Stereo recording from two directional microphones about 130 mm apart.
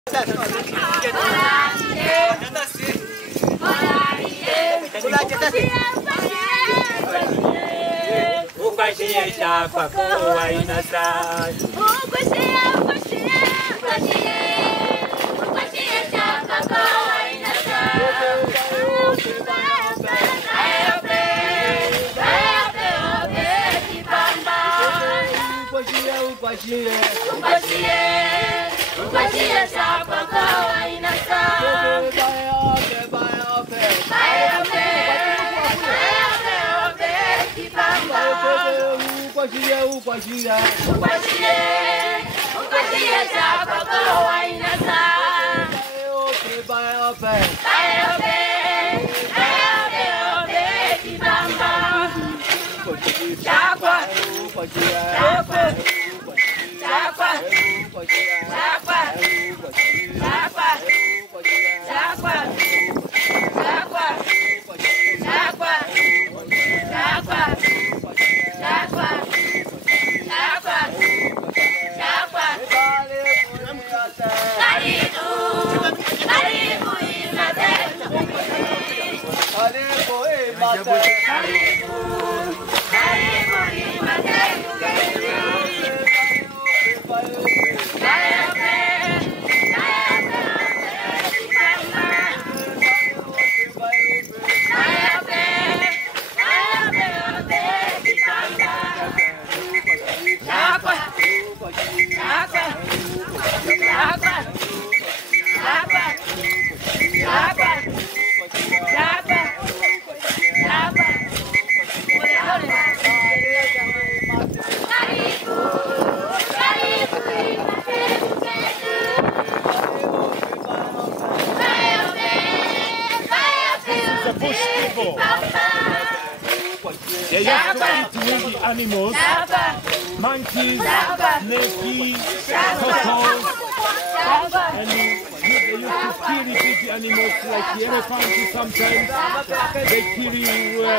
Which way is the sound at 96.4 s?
10° left (ahead or behind).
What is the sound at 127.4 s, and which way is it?
Speech, centre (ahead or behind).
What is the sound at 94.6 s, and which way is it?
Music, 5° left (ahead or behind).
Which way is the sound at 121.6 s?
5° left (ahead or behind).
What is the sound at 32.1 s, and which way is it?
Music, 30° right (ahead or behind).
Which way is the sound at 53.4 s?
5° left (ahead or behind).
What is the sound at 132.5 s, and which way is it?
Speech, 5° left (ahead or behind).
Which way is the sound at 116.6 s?
5° left (ahead or behind).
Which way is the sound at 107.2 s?
Centre (ahead or behind).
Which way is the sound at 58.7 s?
15° right (ahead or behind).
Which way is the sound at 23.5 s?
Centre (ahead or behind).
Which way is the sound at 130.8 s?
5° left (ahead or behind).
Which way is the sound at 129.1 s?
Centre (ahead or behind).